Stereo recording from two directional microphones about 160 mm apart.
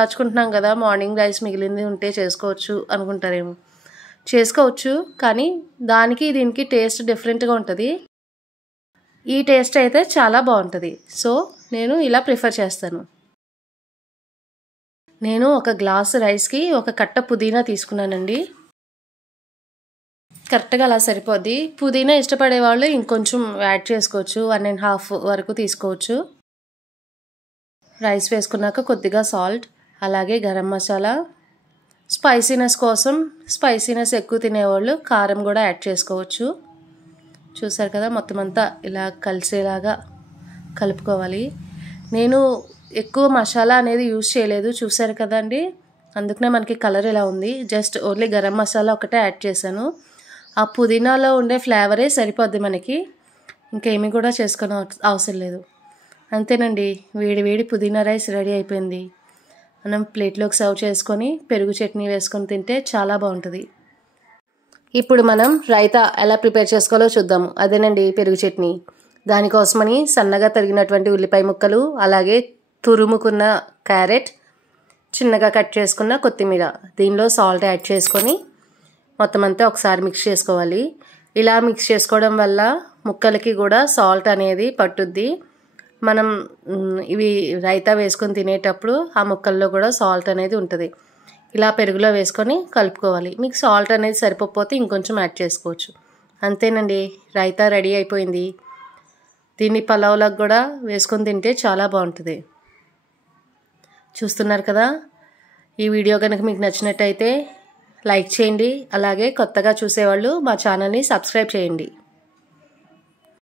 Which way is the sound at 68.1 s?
20° right (ahead or behind).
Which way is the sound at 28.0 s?
5° right (ahead or behind).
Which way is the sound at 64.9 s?
30° right (ahead or behind).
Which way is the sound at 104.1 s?
5° right (ahead or behind).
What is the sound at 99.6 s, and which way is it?
A woman's voice, 5° right (ahead or behind).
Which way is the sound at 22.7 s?
5° right (ahead or behind).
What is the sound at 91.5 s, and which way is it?
A woman's voice, 10° right (ahead or behind).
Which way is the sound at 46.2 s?
5° right (ahead or behind).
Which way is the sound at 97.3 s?
10° right (ahead or behind).